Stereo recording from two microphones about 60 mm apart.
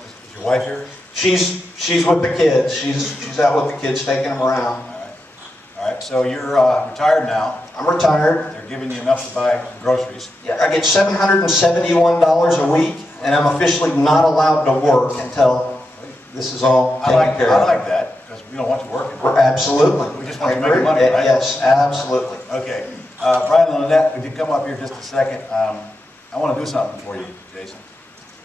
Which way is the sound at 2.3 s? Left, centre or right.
Centre.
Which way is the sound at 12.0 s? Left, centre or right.
Centre.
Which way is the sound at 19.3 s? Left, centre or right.
Centre.